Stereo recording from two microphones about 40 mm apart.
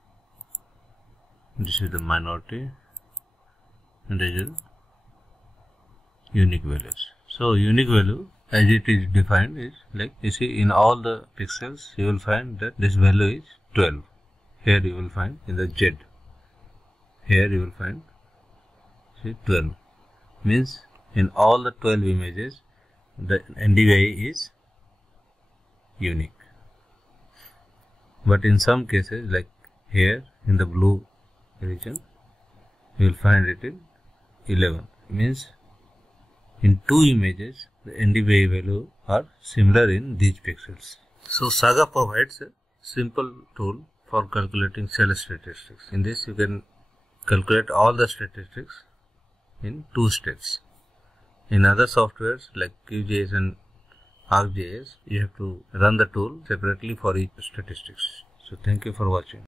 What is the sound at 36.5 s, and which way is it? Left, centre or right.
Speech, centre.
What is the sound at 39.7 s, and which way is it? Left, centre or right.
Speech, centre.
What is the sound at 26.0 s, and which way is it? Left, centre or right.
Speech, centre.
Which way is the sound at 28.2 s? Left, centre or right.
Centre.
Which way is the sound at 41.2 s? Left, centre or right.
Left.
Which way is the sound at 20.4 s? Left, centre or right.
Centre.